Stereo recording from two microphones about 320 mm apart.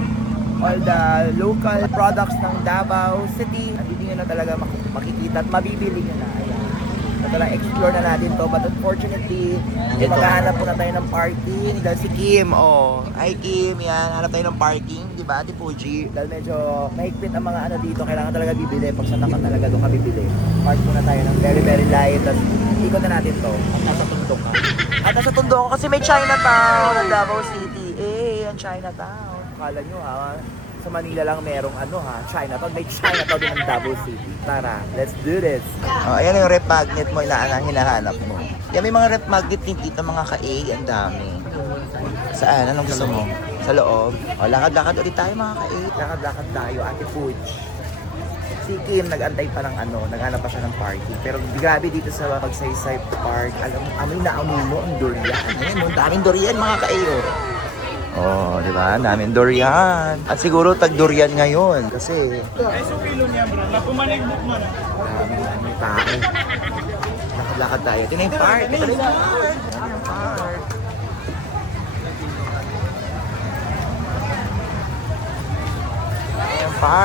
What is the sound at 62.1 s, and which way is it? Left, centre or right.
Speech, centre.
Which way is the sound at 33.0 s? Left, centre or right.
Centre.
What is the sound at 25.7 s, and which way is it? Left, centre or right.
Speech, centre.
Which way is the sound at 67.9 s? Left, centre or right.
Centre.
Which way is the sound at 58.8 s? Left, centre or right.
Centre.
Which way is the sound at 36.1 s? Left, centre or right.
Centre.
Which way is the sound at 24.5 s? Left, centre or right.
Centre.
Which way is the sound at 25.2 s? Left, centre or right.
Right.